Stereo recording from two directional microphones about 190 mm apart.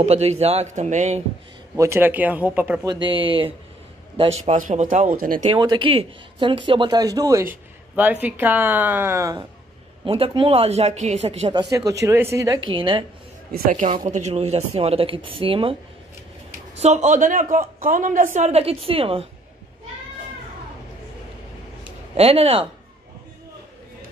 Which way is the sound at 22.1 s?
35° right (ahead or behind).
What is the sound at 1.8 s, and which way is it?
Speech, 10° right (ahead or behind).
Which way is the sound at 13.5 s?
45° right (ahead or behind).